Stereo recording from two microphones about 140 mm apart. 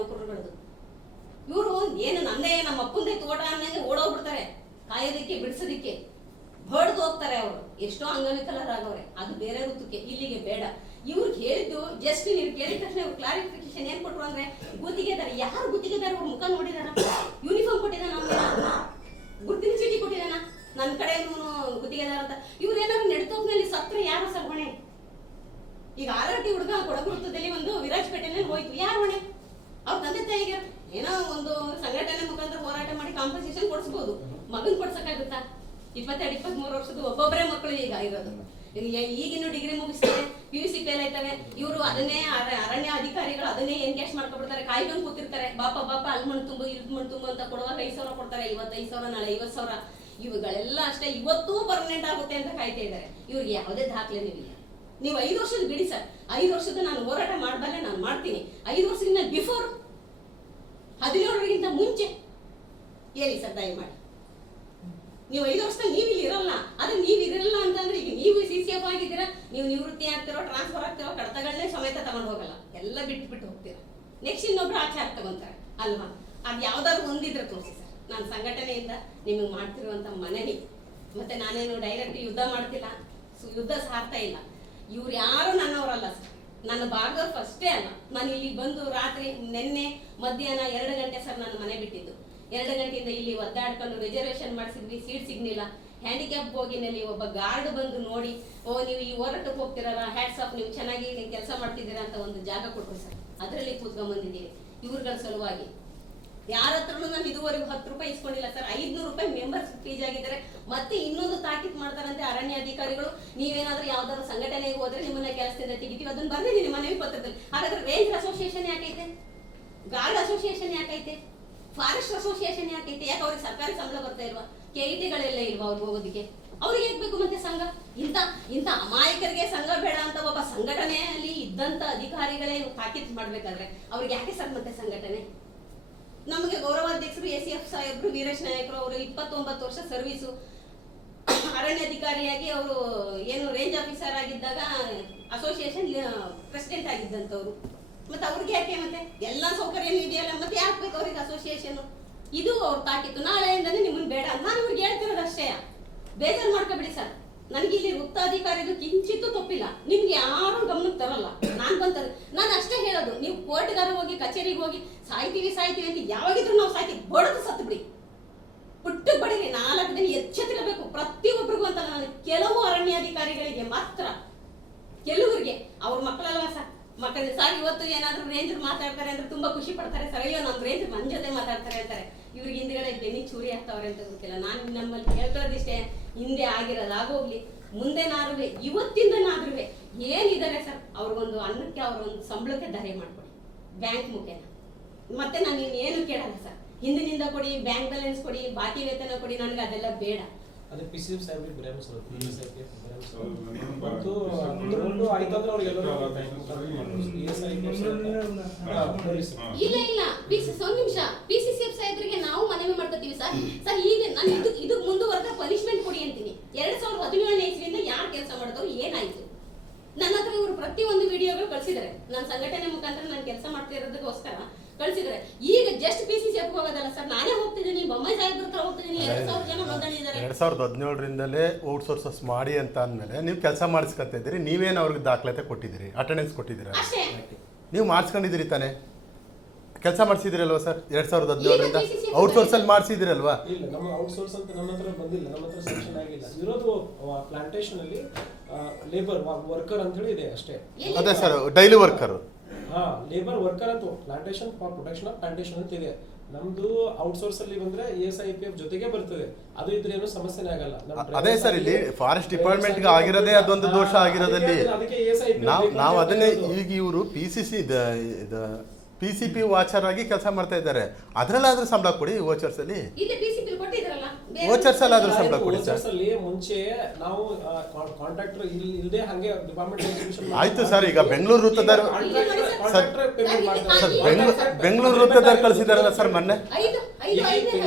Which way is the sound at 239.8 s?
5° left (ahead or behind).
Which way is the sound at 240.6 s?
20° left (ahead or behind).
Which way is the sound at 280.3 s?
20° left (ahead or behind).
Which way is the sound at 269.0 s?
20° left (ahead or behind).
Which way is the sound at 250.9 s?
25° left (ahead or behind).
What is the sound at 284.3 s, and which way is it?
A man's voice, 15° left (ahead or behind).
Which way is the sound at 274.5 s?
20° left (ahead or behind).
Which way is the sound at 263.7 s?
20° left (ahead or behind).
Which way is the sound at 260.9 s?
20° left (ahead or behind).